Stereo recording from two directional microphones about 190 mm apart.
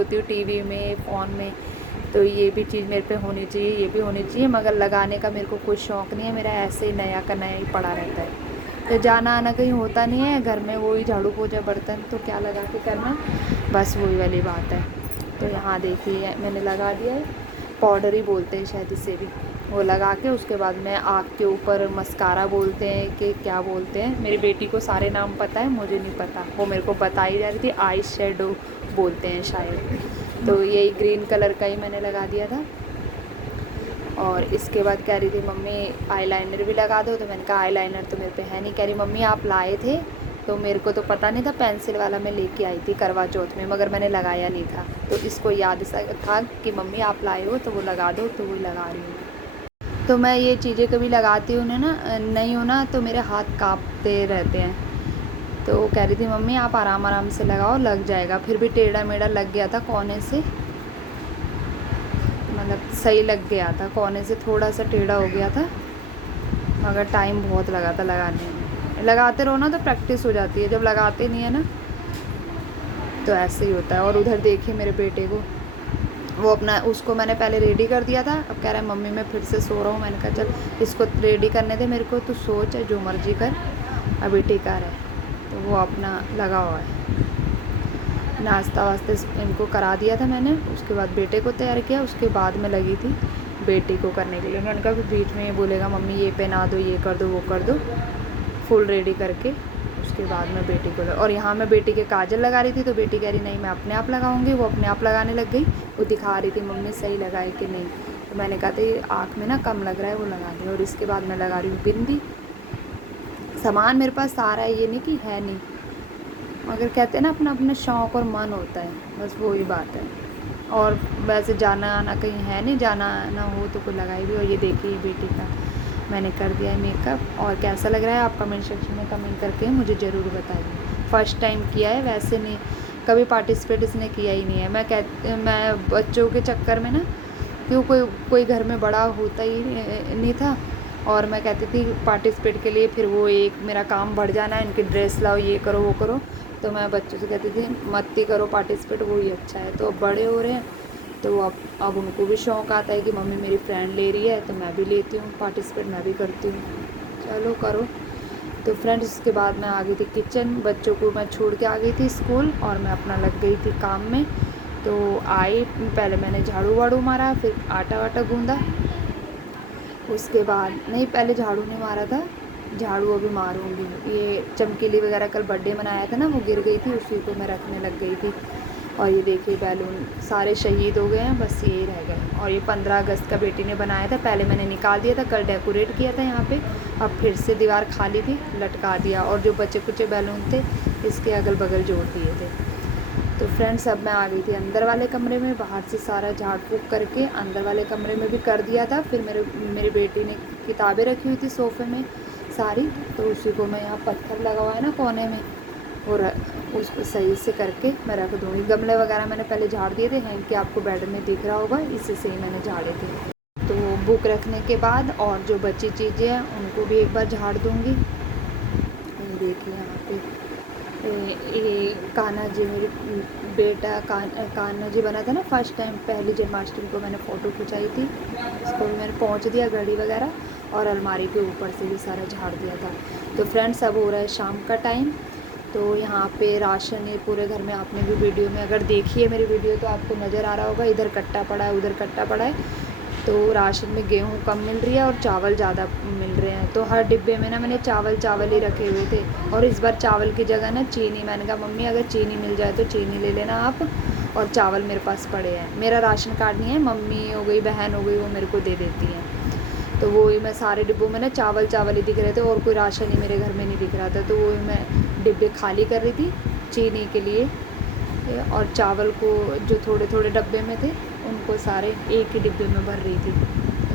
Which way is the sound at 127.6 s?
20° right (ahead or behind).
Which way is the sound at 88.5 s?
20° right (ahead or behind).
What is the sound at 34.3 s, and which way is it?
A woman's voice, 20° right (ahead or behind).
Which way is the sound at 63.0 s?
20° right (ahead or behind).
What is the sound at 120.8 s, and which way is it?
Speech, 15° right (ahead or behind).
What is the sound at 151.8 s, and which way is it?
Speech, 20° right (ahead or behind).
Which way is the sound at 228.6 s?
20° right (ahead or behind).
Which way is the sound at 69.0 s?
15° right (ahead or behind).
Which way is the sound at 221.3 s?
20° right (ahead or behind).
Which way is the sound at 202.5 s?
20° right (ahead or behind).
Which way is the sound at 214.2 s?
20° right (ahead or behind).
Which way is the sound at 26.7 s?
15° right (ahead or behind).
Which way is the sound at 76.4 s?
15° right (ahead or behind).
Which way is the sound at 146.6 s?
20° right (ahead or behind).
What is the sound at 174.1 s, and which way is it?
Speech, 20° right (ahead or behind).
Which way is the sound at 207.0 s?
15° right (ahead or behind).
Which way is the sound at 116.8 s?
15° right (ahead or behind).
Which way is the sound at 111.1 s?
20° right (ahead or behind).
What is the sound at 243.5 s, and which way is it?
A woman's voice, 20° right (ahead or behind).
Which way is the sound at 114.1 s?
15° right (ahead or behind).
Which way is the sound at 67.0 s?
20° right (ahead or behind).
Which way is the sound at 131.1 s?
20° right (ahead or behind).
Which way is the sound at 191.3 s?
20° right (ahead or behind).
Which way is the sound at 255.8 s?
20° right (ahead or behind).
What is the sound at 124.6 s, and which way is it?
Speech, 15° right (ahead or behind).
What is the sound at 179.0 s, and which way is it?
Speech, 20° right (ahead or behind).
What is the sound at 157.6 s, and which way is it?
Speech, 20° right (ahead or behind).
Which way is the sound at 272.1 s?
20° right (ahead or behind).